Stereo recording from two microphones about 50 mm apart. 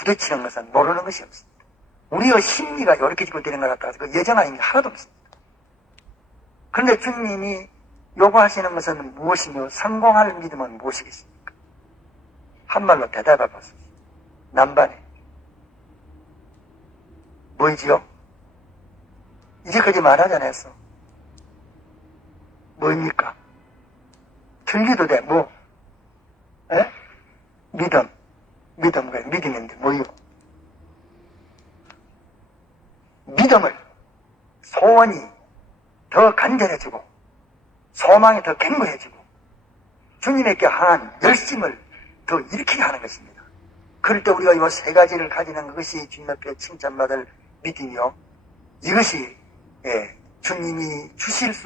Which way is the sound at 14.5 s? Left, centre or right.
Left.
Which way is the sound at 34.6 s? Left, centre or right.
Left.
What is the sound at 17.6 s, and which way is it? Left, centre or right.
A man's voice, left.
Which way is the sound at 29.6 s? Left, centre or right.
Left.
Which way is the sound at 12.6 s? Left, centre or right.
Left.